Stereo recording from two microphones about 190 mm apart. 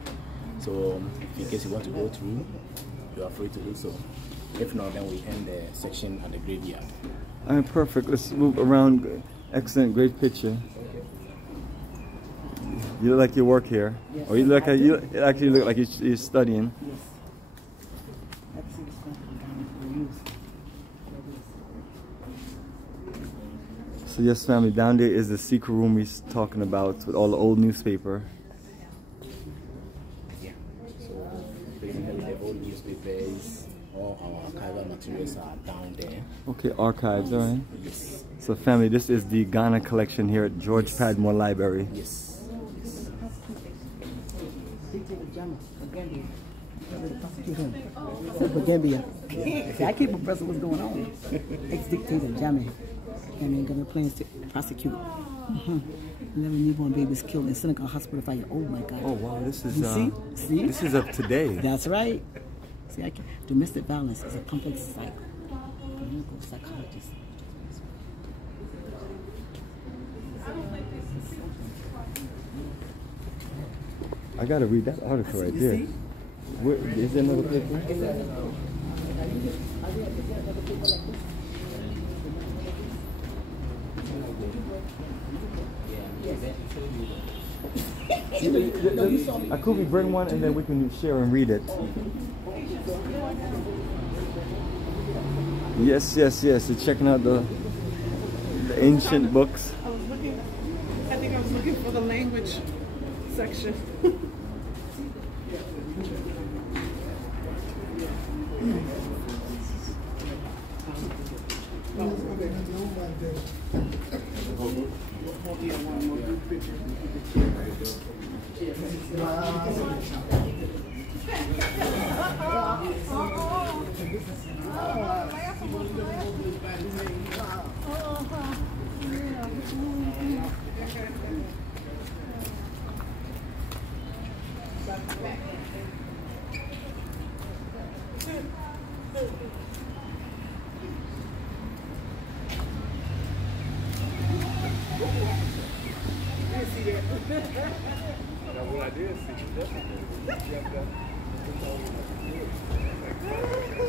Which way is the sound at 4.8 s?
Centre (ahead or behind).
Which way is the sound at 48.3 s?
20° left (ahead or behind).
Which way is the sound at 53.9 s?
30° left (ahead or behind).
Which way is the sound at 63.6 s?
40° left (ahead or behind).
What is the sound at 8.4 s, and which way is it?
Speech, 10° right (ahead or behind).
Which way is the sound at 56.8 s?
35° left (ahead or behind).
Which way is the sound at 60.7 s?
Centre (ahead or behind).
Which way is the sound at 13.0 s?
15° right (ahead or behind).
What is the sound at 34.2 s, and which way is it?
Speech, 50° right (ahead or behind).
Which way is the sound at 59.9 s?
40° left (ahead or behind).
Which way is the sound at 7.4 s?
5° left (ahead or behind).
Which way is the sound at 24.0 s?
25° right (ahead or behind).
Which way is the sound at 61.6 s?
30° left (ahead or behind).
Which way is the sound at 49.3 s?
10° left (ahead or behind).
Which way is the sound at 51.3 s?
55° right (ahead or behind).